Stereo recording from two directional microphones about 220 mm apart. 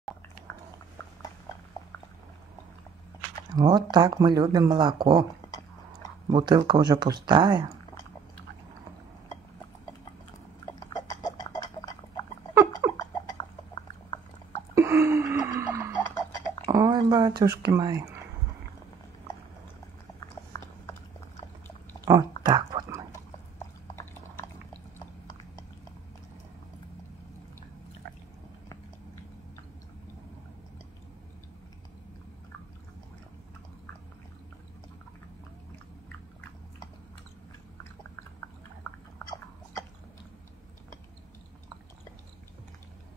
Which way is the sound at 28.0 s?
55° right (ahead or behind).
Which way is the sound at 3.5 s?
20° right (ahead or behind).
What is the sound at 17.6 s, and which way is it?
Speech, 15° right (ahead or behind).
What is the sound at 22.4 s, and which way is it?
Whispering, 20° right (ahead or behind).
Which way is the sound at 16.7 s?
15° right (ahead or behind).